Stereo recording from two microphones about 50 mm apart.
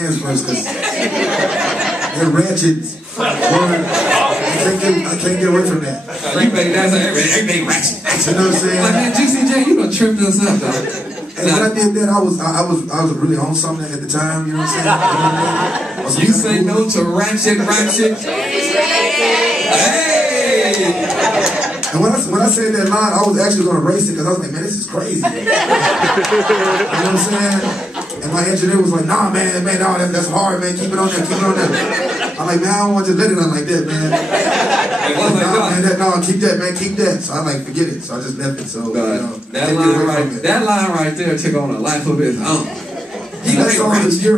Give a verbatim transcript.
First, because they're ratchet. I can't get, I can't get away from that. Everybody, that's everything ratchet. You know what I'm saying? Like, man, G C J, you done tripped us up, dog. And nah. when I did that, I was, I, I was, I was really on something at the time. You know what I'm saying? You say no to ratchet, ratchet. Hey! And when I, when I said that line, I was actually going to race it because I was like, man, this is crazy. You know what I'm saying? And my engineer was like, nah, man, man, no, that, that's hard, man. Keep it on there, keep it on there. I'm like, man, I don't want to let it on like that, man. Like, nah, man, that, no, keep that, man, keep that. So I like, forget it. So I just left it. So, you know, that line right, that line right there took on a life of its own. That song is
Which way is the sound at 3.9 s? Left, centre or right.
Centre.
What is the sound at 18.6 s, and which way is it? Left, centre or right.
Music, centre.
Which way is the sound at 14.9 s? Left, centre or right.
Right.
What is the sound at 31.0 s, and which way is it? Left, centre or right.
A man's voice, right.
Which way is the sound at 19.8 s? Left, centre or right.
Centre.